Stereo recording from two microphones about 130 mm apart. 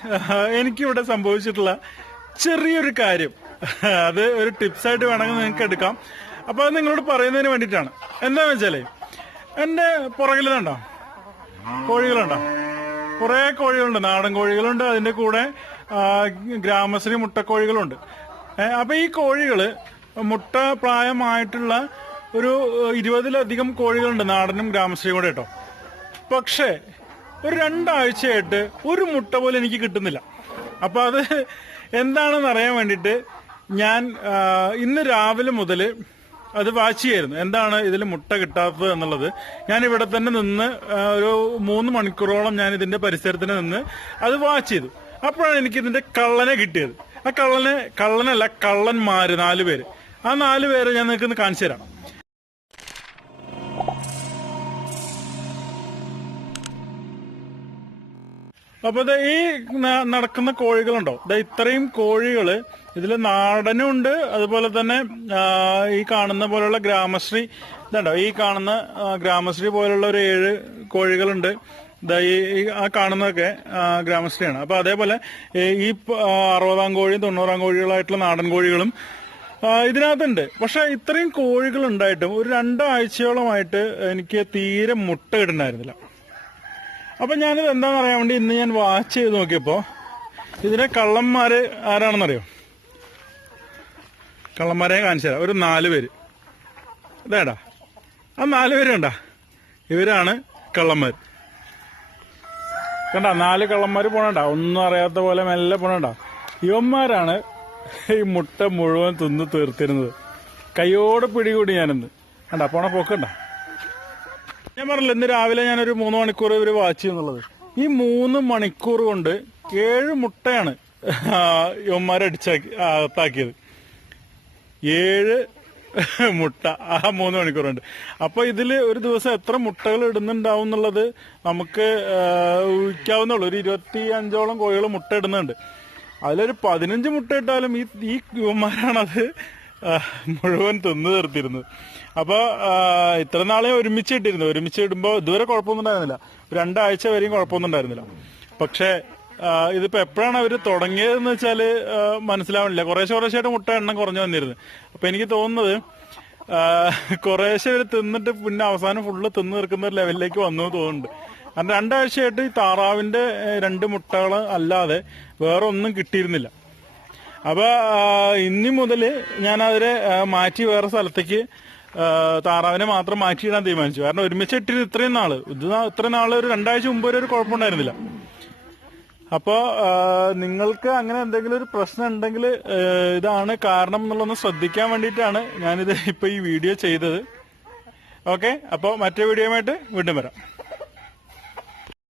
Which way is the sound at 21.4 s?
Centre (ahead or behind).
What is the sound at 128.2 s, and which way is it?
A man's voice, centre (ahead or behind).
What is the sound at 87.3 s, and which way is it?
A man's voice, 20° left (ahead or behind).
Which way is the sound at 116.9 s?
25° left (ahead or behind).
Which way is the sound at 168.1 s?
15° left (ahead or behind).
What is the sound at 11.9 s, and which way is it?
Speech, centre (ahead or behind).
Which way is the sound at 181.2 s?
Centre (ahead or behind).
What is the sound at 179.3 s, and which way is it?
Mantra, centre (ahead or behind).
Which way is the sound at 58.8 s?
Centre (ahead or behind).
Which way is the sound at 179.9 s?
25° left (ahead or behind).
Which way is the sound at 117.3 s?
35° left (ahead or behind).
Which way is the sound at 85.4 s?
Centre (ahead or behind).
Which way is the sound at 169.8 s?
5° left (ahead or behind).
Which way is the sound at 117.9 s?
5° left (ahead or behind).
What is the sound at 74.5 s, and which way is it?
Speech, centre (ahead or behind).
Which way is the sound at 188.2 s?
Centre (ahead or behind).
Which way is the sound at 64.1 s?
Centre (ahead or behind).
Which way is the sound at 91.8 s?
5° left (ahead or behind).